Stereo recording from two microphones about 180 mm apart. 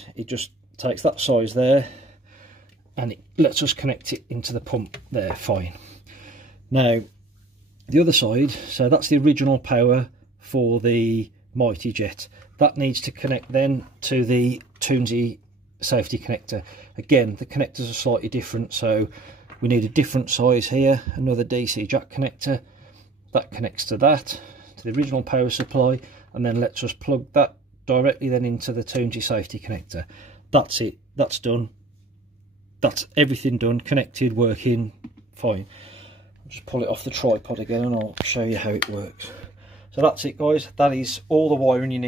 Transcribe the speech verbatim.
it just takes that size there and it lets us connect it into the pump there, fine. Now the other side, so that's the original power for the Mighty Jet. That needs to connect then to the Toonsy safety connector. Again, the connectors are slightly different, so we need a different size here, another D C jack connector. That connects to that, to the original power supply, and then lets us plug that directly then into the Toonsy safety connector. That's it, that's done. That's everything done, connected, working, fine. I'll just pull it off the tripod again and I'll show you how it works. So that's it guys, that is all the wiring you need.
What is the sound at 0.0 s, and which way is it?
Speech, 35° right (ahead or behind).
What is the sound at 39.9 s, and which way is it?
Speech, 5° right (ahead or behind).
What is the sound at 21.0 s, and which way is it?
Speech, 45° right (ahead or behind).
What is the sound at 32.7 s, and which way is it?
Speech, 45° right (ahead or behind).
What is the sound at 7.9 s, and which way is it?
Speech, 45° right (ahead or behind).